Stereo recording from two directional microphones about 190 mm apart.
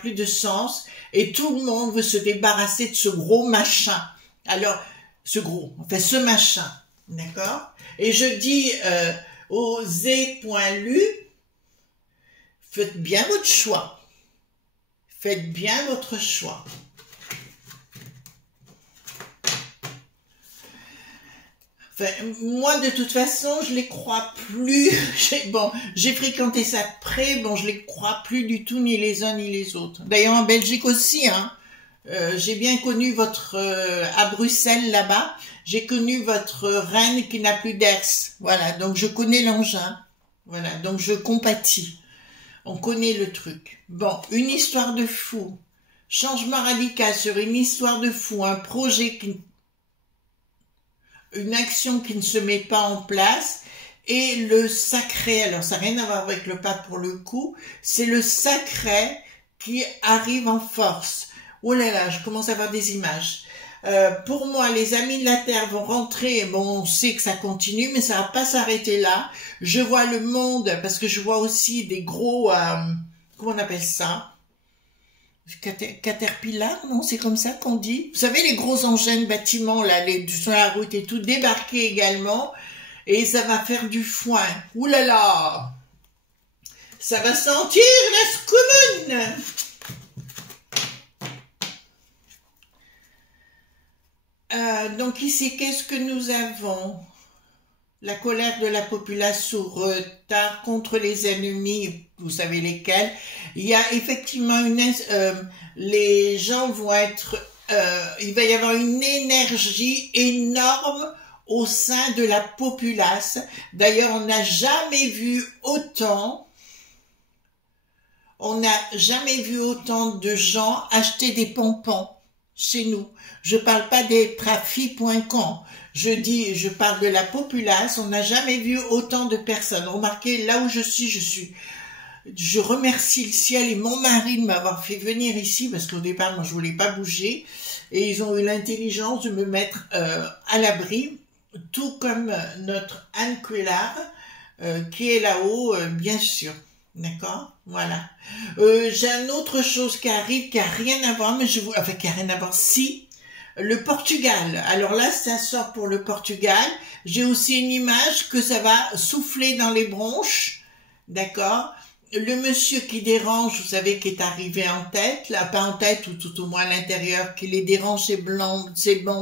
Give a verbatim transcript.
plus de sens et tout le monde veut se débarrasser de ce gros machin. Alors, ce gros, enfin ce machin, d'accord? Et je dis euh, osez.lu, faites bien votre choix. Faites bien votre choix. Enfin, moi, de toute façon, je les crois plus. Bon, j'ai fréquenté ça de près. Bon, je les crois plus du tout, ni les uns ni les autres. D'ailleurs, en Belgique aussi, hein. Euh, j'ai bien connu votre... Euh, à Bruxelles, là-bas, j'ai connu votre reine qui n'a plus d'ex. Voilà, donc je connais l'engin. Voilà, donc je compatis. On connaît le truc. Bon, une histoire de fou. Changement radical sur une histoire de fou. Un projet qui... Une action qui ne se met pas en place. Et le sacré, alors ça n'a rien à voir avec le pape pour le coup, c'est le sacré qui arrive en force. Oh là là, je commence à voir des images. Euh, pour moi, les amis de la Terre vont rentrer, bon, on sait que ça continue, mais ça va pas s'arrêter là. Je vois le monde, parce que je vois aussi des gros, euh, comment on appelle ça? Cater Caterpillar, non, c'est comme ça qu'on dit. Vous savez, les gros engins de bâtiments, là, les, sur la route et tout, débarquer également, et ça va faire du foin. Ouh là là! Ça va sentir la scoumune! Euh, donc ici, qu'est-ce que nous avons? La colère de la population, retard contre les ennemis, vous savez lesquels. Il y a effectivement une... Euh, les gens vont être... Euh, il va y avoir une énergie énorme au sein de la populace. D'ailleurs, on n'a jamais vu autant... On n'a jamais vu autant de gens acheter des pompons chez nous. Je parle pas des trafics point com. Je dis, je parle de la populace. On n'a jamais vu autant de personnes. Remarquez, là où je suis, je suis, je remercie le ciel et mon mari de m'avoir fait venir ici parce qu'au départ, moi, je voulais pas bouger et ils ont eu l'intelligence de me mettre euh, à l'abri, tout comme notre Anne Cuélard euh, qui est là-haut, euh, bien sûr. D'accord, voilà. Euh, j'ai une autre chose qui arrive, qui a rien à voir, mais je vous, enfin qui a rien à voir. Si, le Portugal. Alors là, ça sort pour le Portugal. J'ai aussi une image que ça va souffler dans les bronches, d'accord. Le monsieur qui dérange, vous savez, qui est arrivé en tête, là, pas en tête ou tout au moins à l'intérieur, qui les dérange, c'est blanc, c'est bon.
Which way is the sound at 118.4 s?
40° left (ahead or behind).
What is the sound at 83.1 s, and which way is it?
Speech, 45° left (ahead or behind).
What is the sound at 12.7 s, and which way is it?
Speech, 45° left (ahead or behind).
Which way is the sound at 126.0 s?
40° left (ahead or behind).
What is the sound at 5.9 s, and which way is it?
Speech, 45° left (ahead or behind).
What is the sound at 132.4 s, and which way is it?
Speech, 40° left (ahead or behind).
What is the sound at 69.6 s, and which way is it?
Speech, 45° left (ahead or behind).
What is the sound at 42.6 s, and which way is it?
A woman's voice, 40° left (ahead or behind).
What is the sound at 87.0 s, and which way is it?
Speech, 45° left (ahead or behind).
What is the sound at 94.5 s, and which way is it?
Speech, 45° left (ahead or behind).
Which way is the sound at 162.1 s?
40° left (ahead or behind).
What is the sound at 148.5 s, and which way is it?
Speech, 45° left (ahead or behind).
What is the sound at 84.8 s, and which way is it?
Speech, 45° left (ahead or behind).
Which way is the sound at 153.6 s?
40° left (ahead or behind).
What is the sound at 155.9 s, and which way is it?
Speech, 45° left (ahead or behind).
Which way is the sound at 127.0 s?
45° left (ahead or behind).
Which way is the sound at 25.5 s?
40° left (ahead or behind).